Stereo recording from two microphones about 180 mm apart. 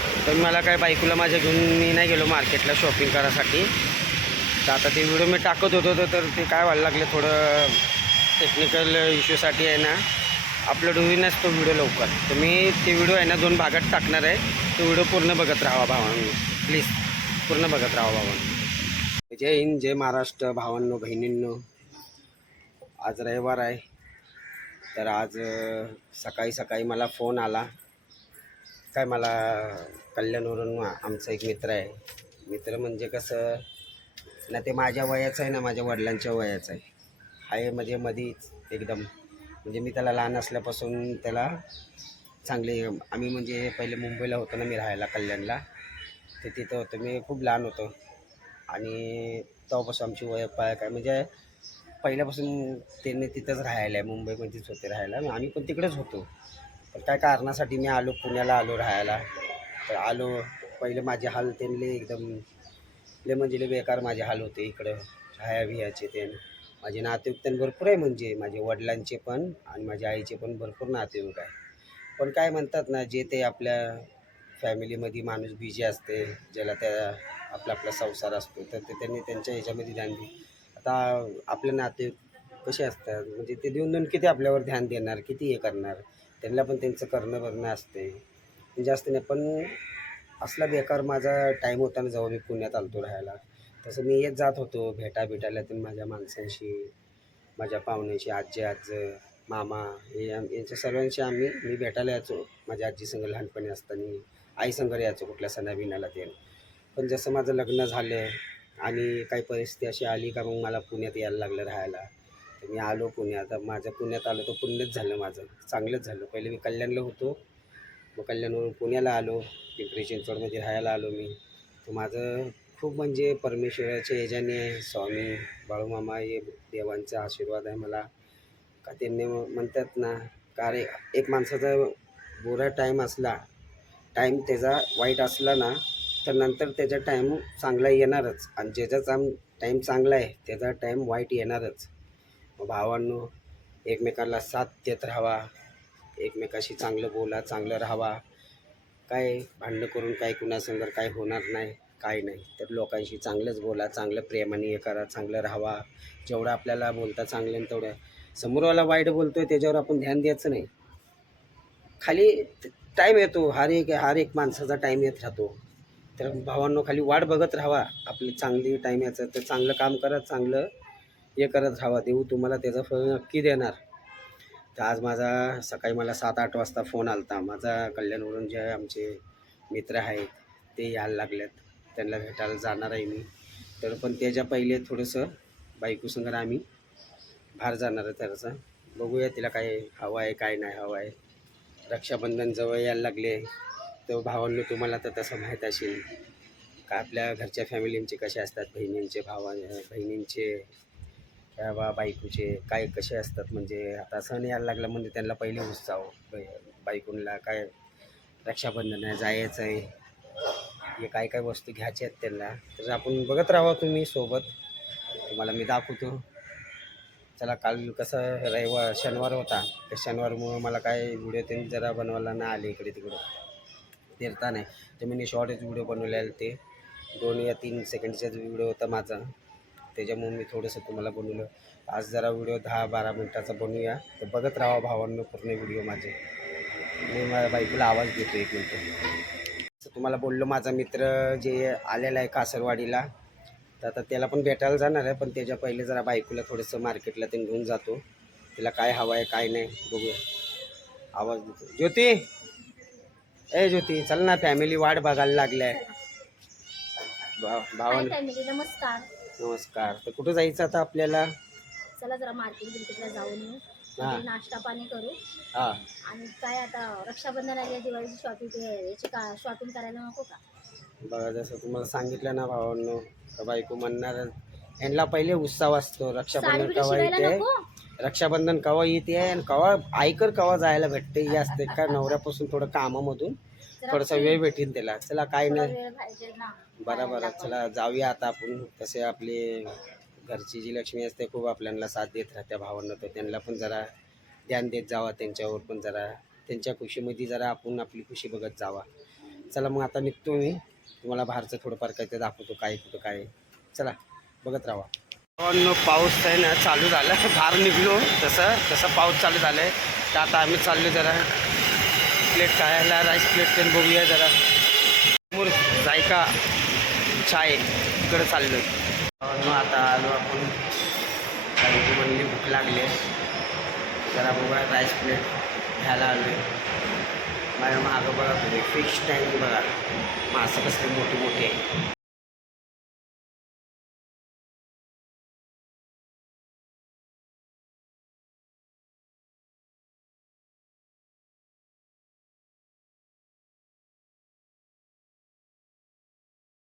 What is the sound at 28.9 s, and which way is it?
Speech, 5° left (ahead or behind).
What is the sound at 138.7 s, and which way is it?
Speech, centre (ahead or behind).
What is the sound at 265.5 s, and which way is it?
Speech, 10° right (ahead or behind).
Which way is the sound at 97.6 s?
5° left (ahead or behind).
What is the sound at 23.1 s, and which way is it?
Speech, 5° left (ahead or behind).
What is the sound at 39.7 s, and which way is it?
Speech, 5° left (ahead or behind).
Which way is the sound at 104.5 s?
Centre (ahead or behind).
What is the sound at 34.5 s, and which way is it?
Speech, 5° left (ahead or behind).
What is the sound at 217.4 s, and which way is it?
Speech, 5° left (ahead or behind).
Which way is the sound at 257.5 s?
Centre (ahead or behind).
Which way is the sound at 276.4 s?
20° left (ahead or behind).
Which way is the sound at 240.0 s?
5° left (ahead or behind).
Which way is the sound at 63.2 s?
5° left (ahead or behind).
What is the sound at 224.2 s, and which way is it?
Speech, 5° left (ahead or behind).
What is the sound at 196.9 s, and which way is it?
Speech, centre (ahead or behind).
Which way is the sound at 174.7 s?
Centre (ahead or behind).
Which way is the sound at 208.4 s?
Centre (ahead or behind).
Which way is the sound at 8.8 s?
5° left (ahead or behind).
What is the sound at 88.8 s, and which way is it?
Speech, 5° left (ahead or behind).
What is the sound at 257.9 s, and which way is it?
Speech, 15° left (ahead or behind).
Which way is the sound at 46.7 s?
5° left (ahead or behind).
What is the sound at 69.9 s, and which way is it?
Speech, centre (ahead or behind).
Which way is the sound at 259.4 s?
Centre (ahead or behind).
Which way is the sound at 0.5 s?
5° left (ahead or behind).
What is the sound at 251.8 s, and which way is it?
Speech, 5° left (ahead or behind).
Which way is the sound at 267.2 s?
20° left (ahead or behind).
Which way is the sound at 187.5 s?
Centre (ahead or behind).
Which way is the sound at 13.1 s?
5° left (ahead or behind).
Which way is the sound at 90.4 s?
5° left (ahead or behind).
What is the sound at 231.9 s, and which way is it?
Speech, centre (ahead or behind).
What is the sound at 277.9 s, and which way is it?
Speech, 5° right (ahead or behind).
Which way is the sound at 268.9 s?
20° left (ahead or behind).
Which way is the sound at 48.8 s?
5° left (ahead or behind).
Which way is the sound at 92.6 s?
Centre (ahead or behind).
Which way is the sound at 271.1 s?
5° right (ahead or behind).